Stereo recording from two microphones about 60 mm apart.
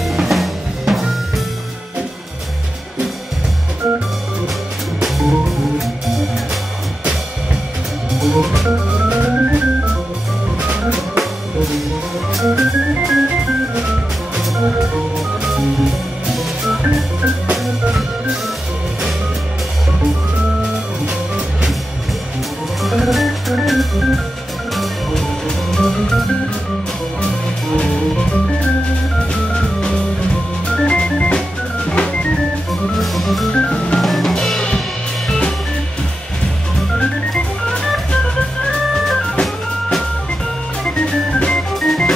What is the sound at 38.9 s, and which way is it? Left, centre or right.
Organ, centre.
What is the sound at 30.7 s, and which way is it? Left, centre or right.
Organ, centre.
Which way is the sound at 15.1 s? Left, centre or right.
Centre.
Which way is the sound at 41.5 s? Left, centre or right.
Centre.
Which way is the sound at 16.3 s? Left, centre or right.
Centre.